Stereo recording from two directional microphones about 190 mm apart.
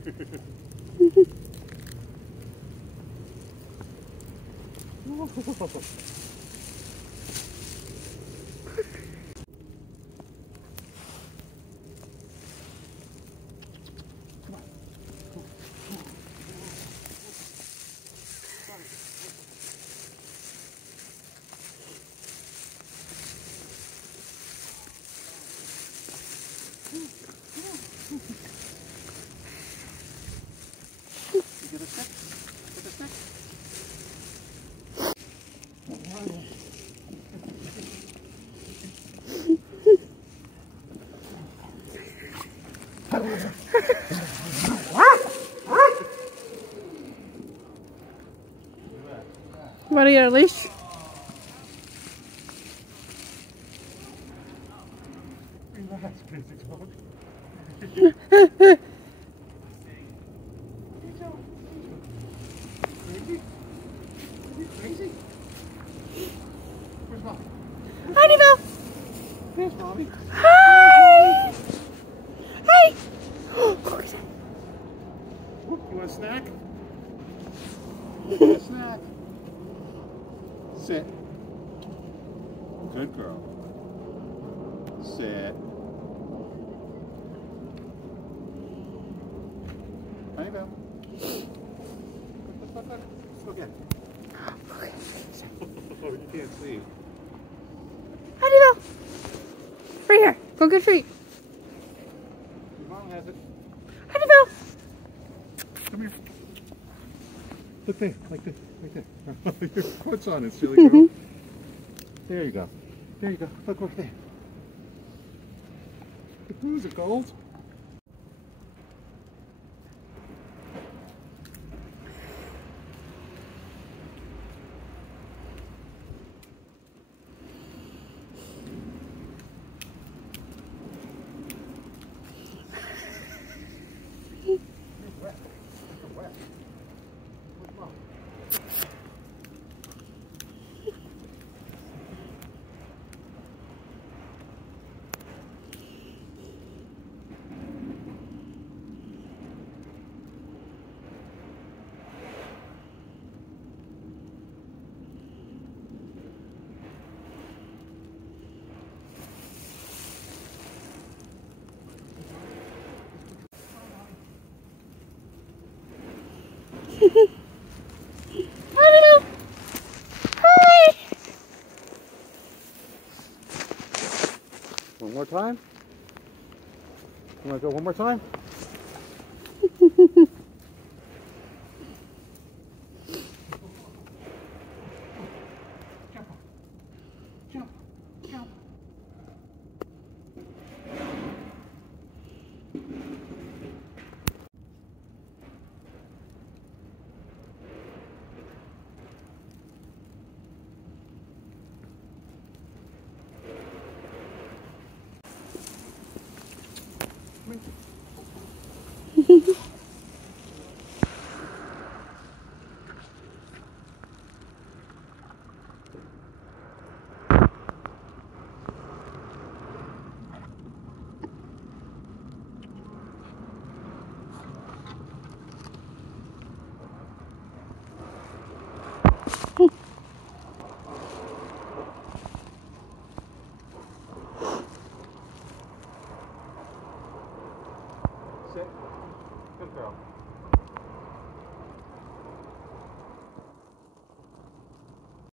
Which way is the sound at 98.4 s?
20° right (ahead or behind).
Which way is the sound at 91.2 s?
30° right (ahead or behind).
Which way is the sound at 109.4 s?
65° right (ahead or behind).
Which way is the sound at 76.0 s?
55° right (ahead or behind).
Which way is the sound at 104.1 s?
10° right (ahead or behind).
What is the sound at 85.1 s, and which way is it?
Vehicle, 20° right (ahead or behind).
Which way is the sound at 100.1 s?
15° right (ahead or behind).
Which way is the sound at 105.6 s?
10° right (ahead or behind).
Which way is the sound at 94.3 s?
15° right (ahead or behind).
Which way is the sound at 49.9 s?
25° right (ahead or behind).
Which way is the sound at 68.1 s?
20° right (ahead or behind).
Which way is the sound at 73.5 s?
20° right (ahead or behind).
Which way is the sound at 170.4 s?
15° right (ahead or behind).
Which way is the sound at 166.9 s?
30° right (ahead or behind).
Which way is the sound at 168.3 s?
25° right (ahead or behind).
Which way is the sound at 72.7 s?
25° right (ahead or behind).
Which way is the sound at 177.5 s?
20° right (ahead or behind).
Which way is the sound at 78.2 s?
20° right (ahead or behind).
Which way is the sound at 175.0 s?
25° right (ahead or behind).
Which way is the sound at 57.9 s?
20° right (ahead or behind).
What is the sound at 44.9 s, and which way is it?
Dog, centre (ahead or behind).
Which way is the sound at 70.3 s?
10° right (ahead or behind).